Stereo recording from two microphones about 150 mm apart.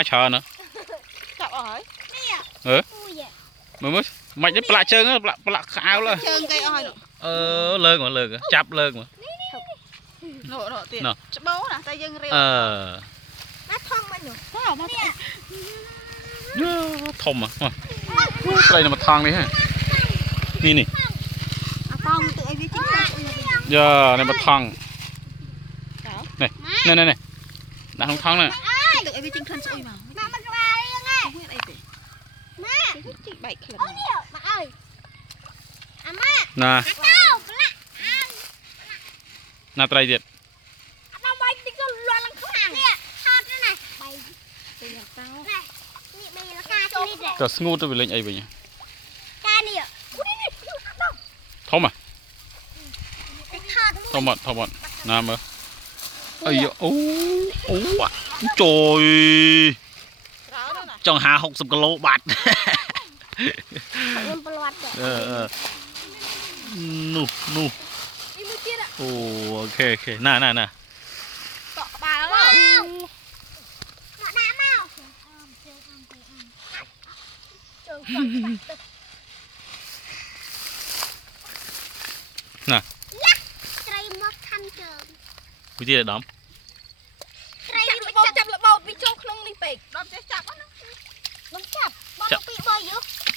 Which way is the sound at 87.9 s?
90° left.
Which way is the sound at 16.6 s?
5° left (ahead or behind).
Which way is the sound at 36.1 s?
35° left (ahead or behind).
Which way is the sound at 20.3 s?
40° left (ahead or behind).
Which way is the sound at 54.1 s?
Centre (ahead or behind).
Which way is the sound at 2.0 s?
65° left (ahead or behind).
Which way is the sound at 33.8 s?
30° left (ahead or behind).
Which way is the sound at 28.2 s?
10° left (ahead or behind).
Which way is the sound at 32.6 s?
35° left (ahead or behind).